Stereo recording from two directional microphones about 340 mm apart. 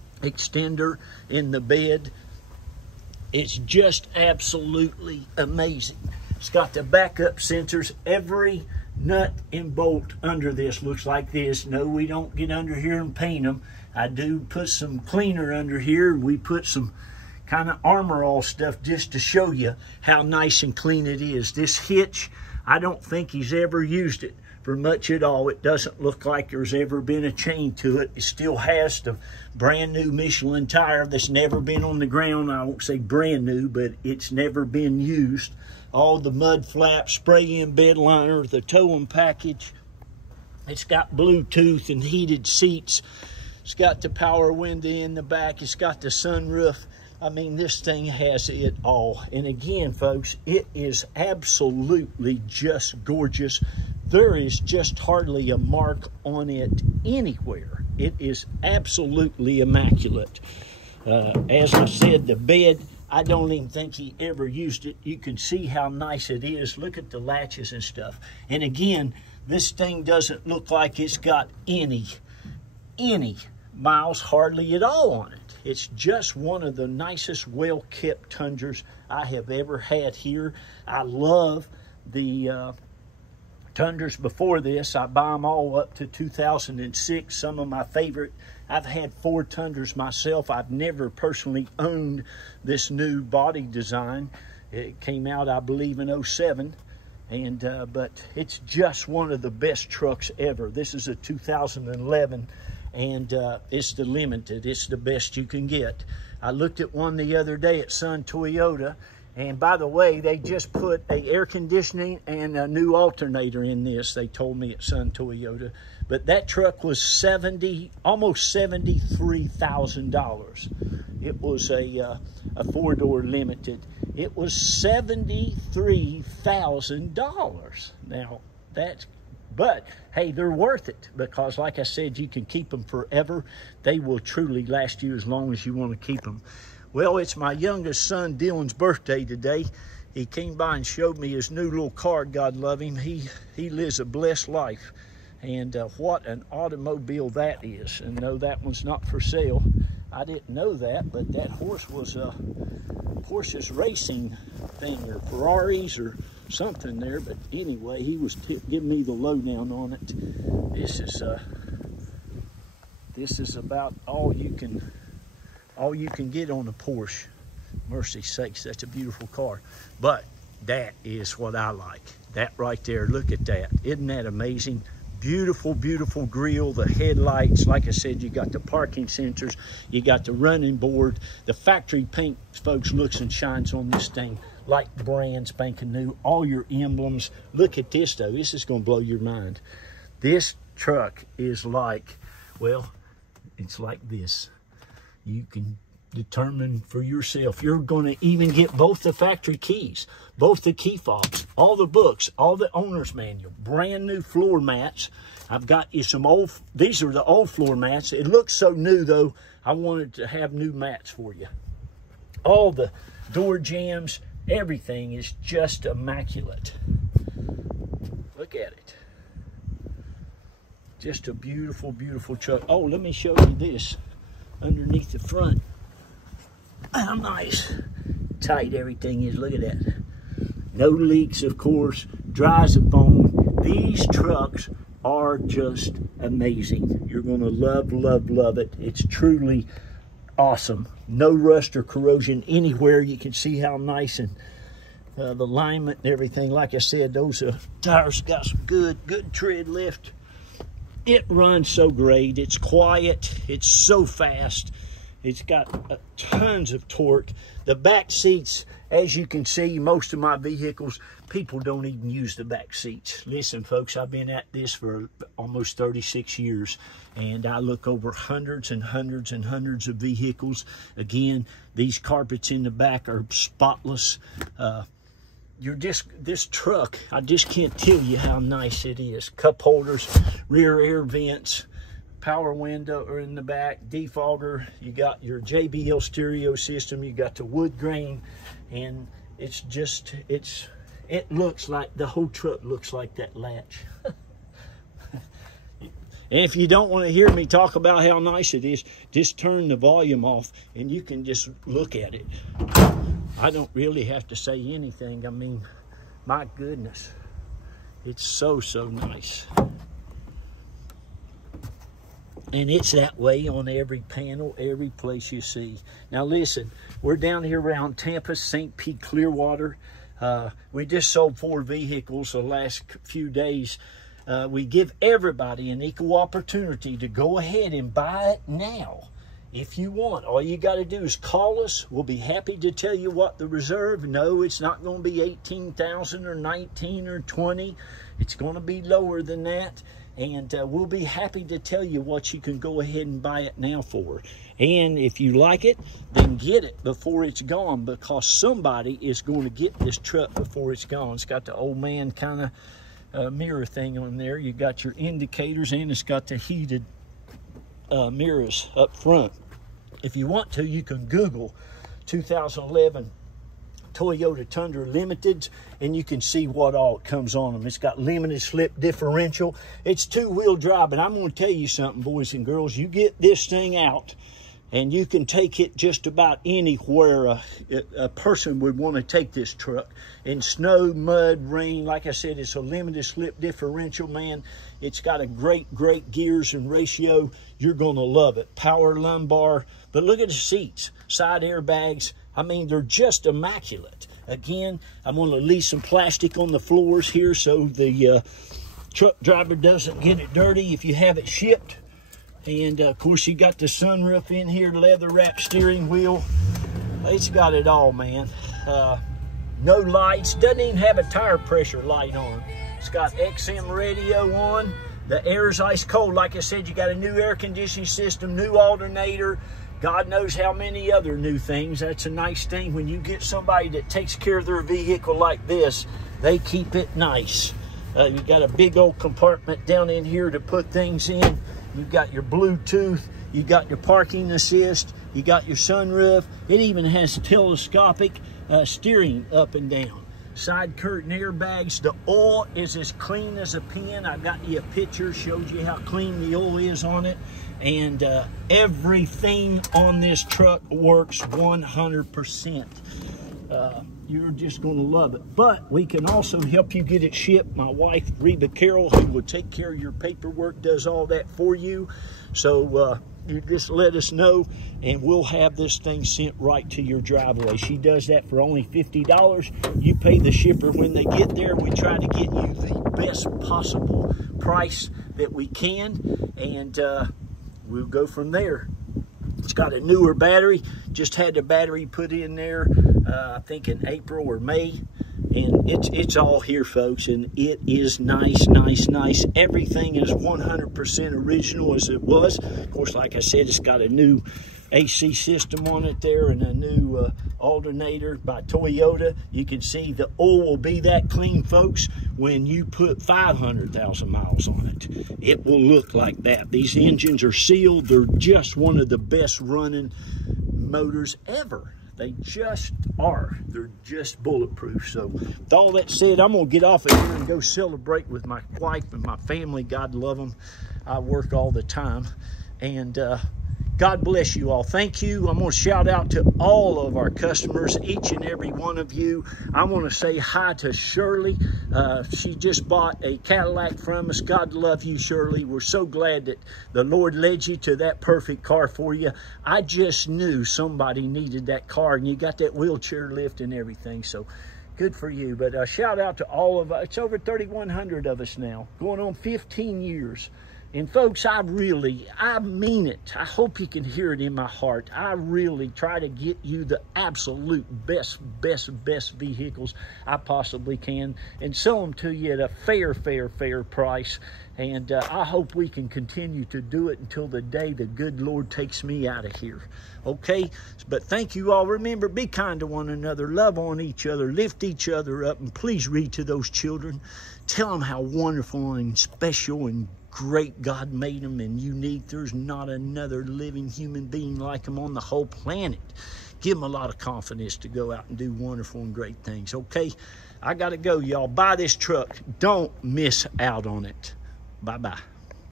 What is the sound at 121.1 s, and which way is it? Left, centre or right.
Speech, centre.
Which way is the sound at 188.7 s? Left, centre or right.
Right.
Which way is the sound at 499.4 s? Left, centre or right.
Right.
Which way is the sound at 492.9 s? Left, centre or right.
Centre.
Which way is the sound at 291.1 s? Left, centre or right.
Centre.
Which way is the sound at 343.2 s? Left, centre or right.
Centre.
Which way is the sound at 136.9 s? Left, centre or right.
Centre.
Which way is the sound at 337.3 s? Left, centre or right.
Right.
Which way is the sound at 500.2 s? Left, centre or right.
Right.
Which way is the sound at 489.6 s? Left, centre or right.
Right.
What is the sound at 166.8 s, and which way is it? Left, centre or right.
Speech, centre.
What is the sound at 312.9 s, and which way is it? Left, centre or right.
Speech, centre.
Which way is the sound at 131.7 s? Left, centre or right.
Centre.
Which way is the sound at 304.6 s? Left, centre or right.
Right.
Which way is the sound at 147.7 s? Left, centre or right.
Right.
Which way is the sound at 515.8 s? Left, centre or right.
Centre.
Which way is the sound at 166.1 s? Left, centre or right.
Centre.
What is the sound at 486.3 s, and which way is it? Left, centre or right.
Speech, right.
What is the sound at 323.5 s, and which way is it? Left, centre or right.
Speech, right.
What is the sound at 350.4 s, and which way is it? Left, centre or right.
Speech, right.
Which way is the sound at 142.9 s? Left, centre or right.
Centre.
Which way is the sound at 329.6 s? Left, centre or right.
Right.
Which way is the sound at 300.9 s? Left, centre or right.
Right.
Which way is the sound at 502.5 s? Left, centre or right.
Centre.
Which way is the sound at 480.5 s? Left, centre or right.
Right.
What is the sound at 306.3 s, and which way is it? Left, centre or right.
A man's voice, centre.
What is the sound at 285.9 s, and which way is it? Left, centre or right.
Speech, right.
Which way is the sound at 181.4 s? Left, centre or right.
Centre.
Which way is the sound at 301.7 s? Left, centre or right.
Centre.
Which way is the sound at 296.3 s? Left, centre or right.
Centre.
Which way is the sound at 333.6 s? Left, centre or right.
Right.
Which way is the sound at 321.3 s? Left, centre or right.
Right.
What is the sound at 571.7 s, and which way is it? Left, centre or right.
Speech, centre.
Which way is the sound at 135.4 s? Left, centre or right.
Right.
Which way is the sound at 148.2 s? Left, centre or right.
Centre.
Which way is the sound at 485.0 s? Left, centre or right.
Centre.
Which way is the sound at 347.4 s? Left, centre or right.
Centre.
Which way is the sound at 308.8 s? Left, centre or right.
Centre.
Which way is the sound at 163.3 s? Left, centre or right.
Centre.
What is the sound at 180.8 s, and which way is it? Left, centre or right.
Speech, right.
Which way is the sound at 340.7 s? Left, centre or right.
Right.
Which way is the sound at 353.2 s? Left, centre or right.
Centre.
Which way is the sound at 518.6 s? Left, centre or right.
Centre.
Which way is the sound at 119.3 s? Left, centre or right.
Centre.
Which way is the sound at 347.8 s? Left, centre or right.
Right.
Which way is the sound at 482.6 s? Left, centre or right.
Centre.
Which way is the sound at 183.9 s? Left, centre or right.
Centre.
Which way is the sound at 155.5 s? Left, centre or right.
Centre.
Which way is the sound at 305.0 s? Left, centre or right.
Centre.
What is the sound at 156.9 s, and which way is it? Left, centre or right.
Speech, centre.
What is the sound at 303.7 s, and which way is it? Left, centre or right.
A man's voice, centre.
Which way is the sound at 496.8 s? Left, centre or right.
Right.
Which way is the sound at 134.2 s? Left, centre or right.
Centre.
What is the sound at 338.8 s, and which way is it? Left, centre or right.
Speech, right.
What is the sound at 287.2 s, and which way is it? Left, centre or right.
Speech, centre.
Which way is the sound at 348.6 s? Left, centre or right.
Centre.